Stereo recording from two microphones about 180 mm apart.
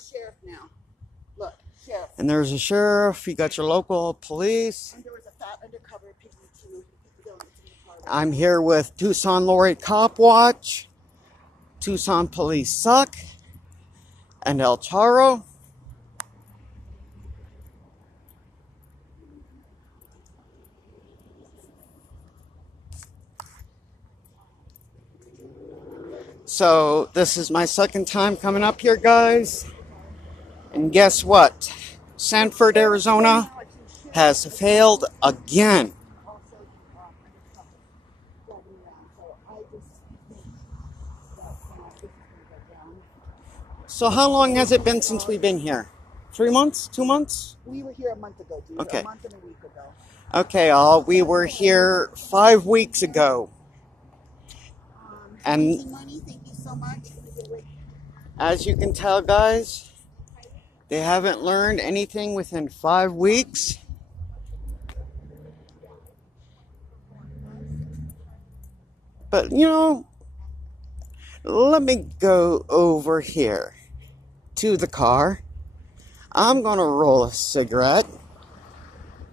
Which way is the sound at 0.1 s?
15° right (ahead or behind).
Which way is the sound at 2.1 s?
5° right (ahead or behind).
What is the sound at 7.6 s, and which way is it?
Speech, 10° right (ahead or behind).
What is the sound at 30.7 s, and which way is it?
Speech, 5° right (ahead or behind).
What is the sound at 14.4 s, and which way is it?
Speech, 10° right (ahead or behind).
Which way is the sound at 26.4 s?
5° right (ahead or behind).